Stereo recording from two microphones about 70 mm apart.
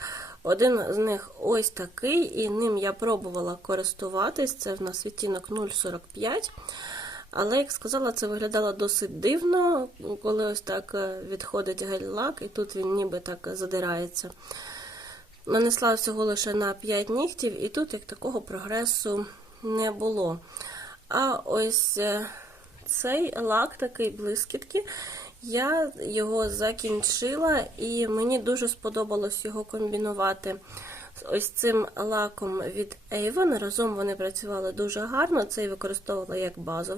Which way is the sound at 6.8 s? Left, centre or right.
Right.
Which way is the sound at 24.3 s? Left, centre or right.
Right.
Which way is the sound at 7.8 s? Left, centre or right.
Right.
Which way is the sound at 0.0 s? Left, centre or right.
Right.